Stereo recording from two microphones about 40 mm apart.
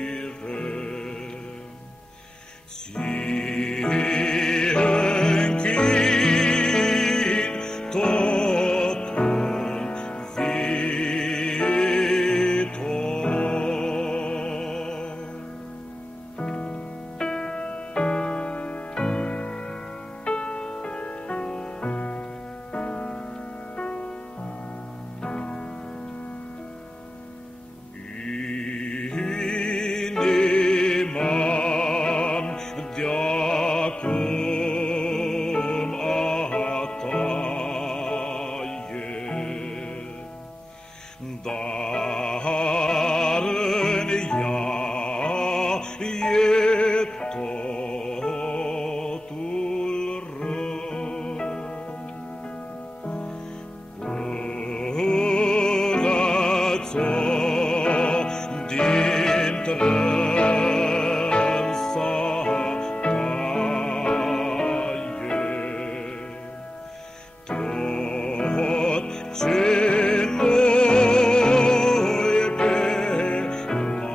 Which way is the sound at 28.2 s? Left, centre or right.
Centre.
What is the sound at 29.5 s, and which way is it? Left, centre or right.
Music, left.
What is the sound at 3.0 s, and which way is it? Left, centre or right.
Music, left.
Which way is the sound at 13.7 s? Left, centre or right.
Centre.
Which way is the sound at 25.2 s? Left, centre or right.
Left.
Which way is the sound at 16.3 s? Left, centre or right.
Left.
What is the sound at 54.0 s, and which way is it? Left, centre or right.
Music, centre.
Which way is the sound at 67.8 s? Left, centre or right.
Left.